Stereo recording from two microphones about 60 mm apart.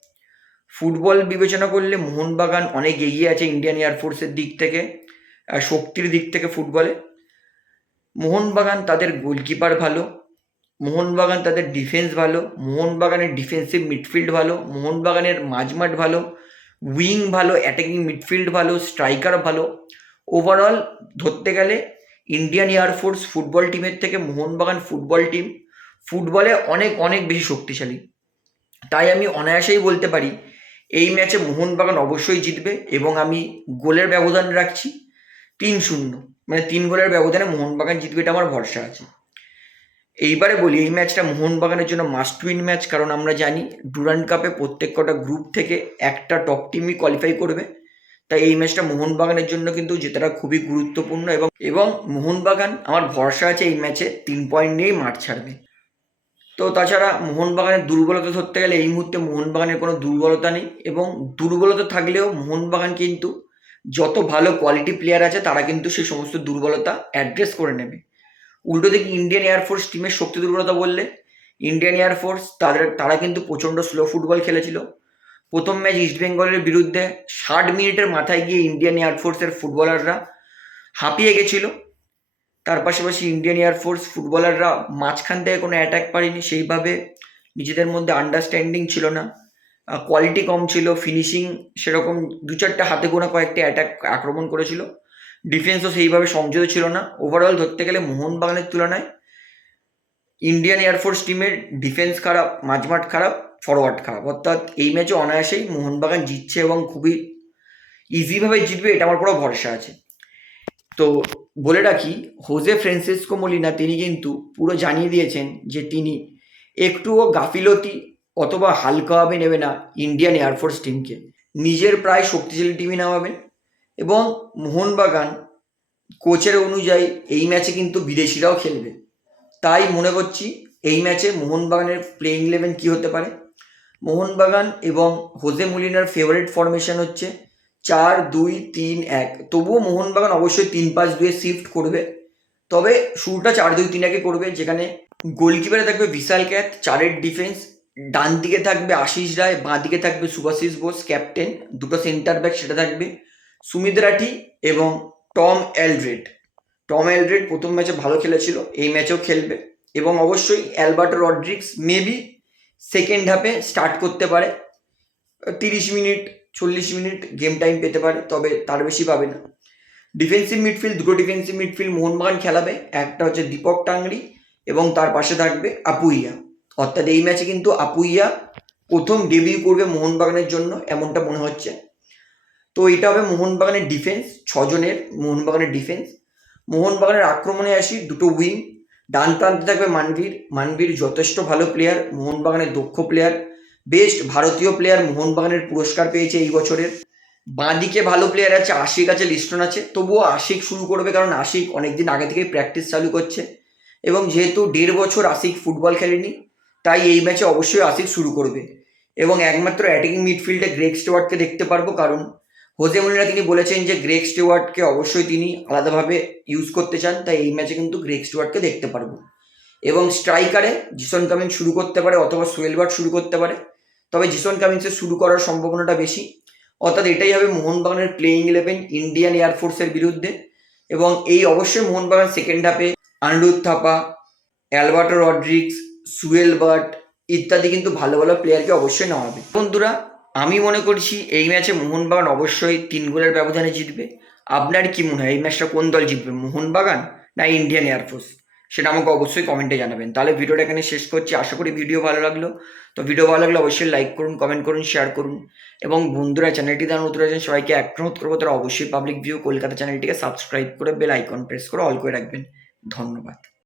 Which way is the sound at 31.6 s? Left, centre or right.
Left.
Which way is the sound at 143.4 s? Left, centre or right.
Left.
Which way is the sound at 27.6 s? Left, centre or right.
Centre.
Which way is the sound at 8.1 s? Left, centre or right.
Left.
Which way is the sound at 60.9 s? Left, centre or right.
Centre.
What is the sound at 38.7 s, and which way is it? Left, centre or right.
Speech, left.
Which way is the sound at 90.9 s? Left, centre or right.
Left.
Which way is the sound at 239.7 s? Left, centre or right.
Left.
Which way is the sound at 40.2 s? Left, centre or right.
Left.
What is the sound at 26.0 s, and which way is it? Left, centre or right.
A man's voice, left.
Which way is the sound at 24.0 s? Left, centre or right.
Left.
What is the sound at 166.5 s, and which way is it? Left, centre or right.
Speech, left.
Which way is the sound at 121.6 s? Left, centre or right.
Left.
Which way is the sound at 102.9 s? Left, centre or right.
Left.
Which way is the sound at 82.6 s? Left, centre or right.
Left.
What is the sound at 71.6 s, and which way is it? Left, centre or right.
Speech, left.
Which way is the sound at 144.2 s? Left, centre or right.
Left.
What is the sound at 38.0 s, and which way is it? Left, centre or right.
A man's voice, left.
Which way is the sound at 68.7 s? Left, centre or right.
Left.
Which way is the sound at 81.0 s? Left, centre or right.
Left.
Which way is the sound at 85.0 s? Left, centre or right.
Left.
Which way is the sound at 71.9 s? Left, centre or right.
Left.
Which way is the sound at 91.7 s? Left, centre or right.
Left.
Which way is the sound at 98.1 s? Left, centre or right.
Left.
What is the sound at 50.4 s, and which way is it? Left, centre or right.
A man's voice, left.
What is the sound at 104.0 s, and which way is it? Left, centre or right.
A man's voice, left.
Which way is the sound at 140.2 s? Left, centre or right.
Left.